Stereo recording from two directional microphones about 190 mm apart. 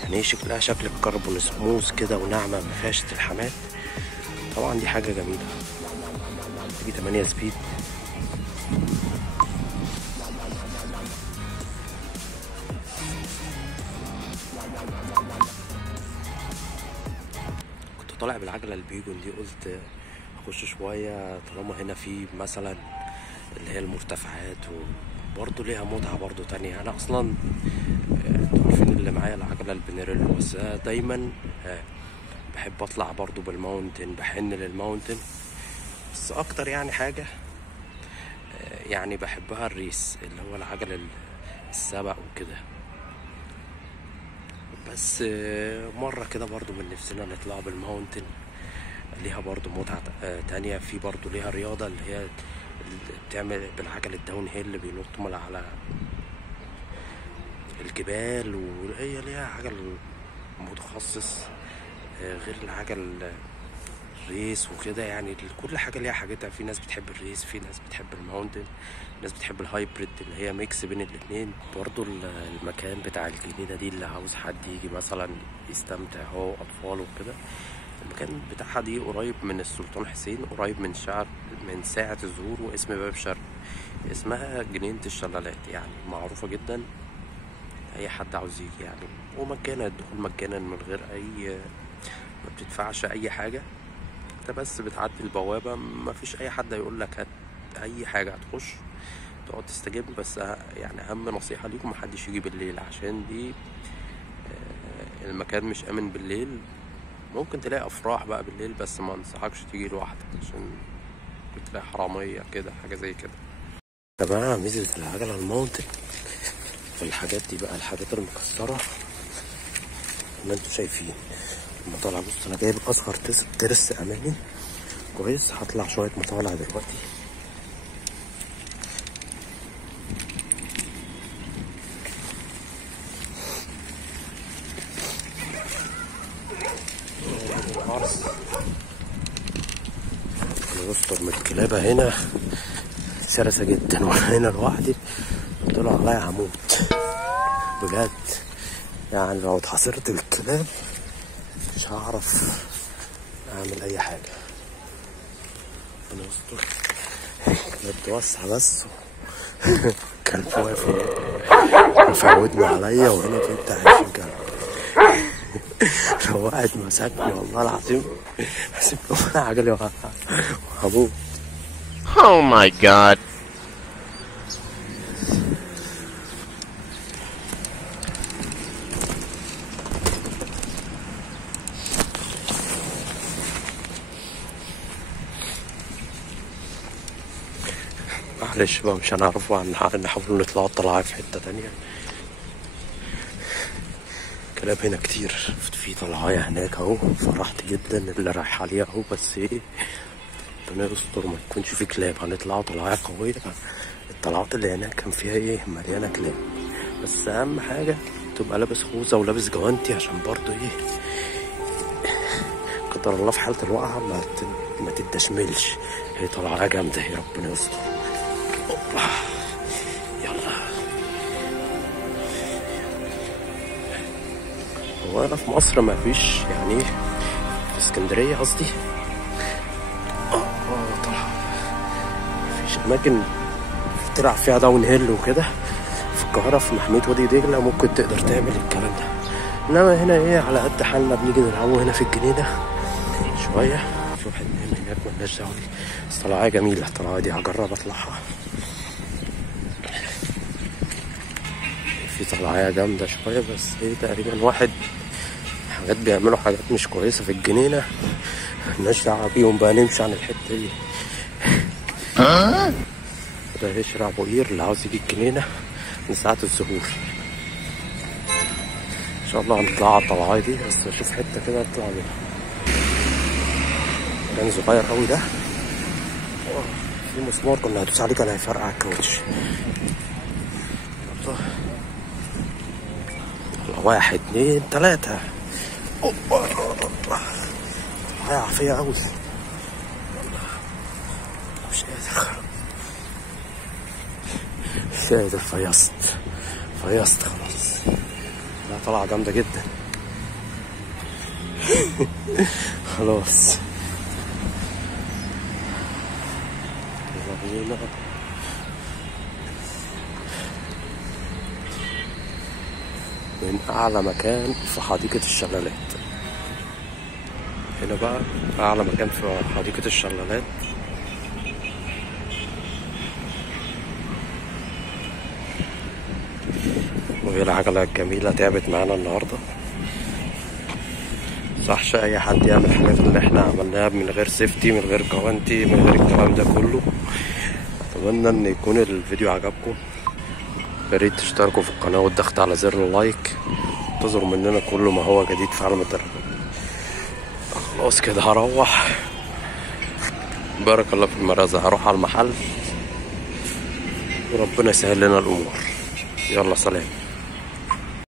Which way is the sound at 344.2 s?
5° left (ahead or behind).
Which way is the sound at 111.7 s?
Centre (ahead or behind).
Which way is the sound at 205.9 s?
20° left (ahead or behind).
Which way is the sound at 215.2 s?
15° left (ahead or behind).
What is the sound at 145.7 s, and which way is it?
Speech, 10° left (ahead or behind).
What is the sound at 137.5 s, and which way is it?
Bow-wow, 30° left (ahead or behind).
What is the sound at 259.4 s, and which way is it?
Speech, 30° left (ahead or behind).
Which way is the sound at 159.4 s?
15° left (ahead or behind).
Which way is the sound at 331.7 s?
10° left (ahead or behind).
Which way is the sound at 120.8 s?
15° left (ahead or behind).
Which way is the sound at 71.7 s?
10° left (ahead or behind).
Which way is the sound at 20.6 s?
5° left (ahead or behind).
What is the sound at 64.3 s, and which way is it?
Speech, centre (ahead or behind).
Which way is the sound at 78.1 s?
5° left (ahead or behind).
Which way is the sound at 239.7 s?
10° left (ahead or behind).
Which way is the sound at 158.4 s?
15° left (ahead or behind).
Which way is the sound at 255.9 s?
Centre (ahead or behind).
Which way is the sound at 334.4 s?
5° left (ahead or behind).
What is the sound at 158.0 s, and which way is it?
Speech, 10° right (ahead or behind).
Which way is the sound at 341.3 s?
25° right (ahead or behind).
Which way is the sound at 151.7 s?
20° left (ahead or behind).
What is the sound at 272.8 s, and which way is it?
Vehicle, 55° left (ahead or behind).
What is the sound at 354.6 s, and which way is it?
Speech, 15° left (ahead or behind).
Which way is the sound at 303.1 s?
10° right (ahead or behind).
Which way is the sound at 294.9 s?
15° left (ahead or behind).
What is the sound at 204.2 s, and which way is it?
Speech, 15° left (ahead or behind).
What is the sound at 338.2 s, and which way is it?
Speech, 20° left (ahead or behind).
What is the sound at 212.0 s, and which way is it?
Music, 20° left (ahead or behind).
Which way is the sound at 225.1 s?
5° left (ahead or behind).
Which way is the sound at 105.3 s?
5° left (ahead or behind).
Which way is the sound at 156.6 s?
30° left (ahead or behind).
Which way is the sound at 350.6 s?
5° left (ahead or behind).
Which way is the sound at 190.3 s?
10° right (ahead or behind).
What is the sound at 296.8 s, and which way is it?
Speech, 20° left (ahead or behind).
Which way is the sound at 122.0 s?
Centre (ahead or behind).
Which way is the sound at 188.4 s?
10° left (ahead or behind).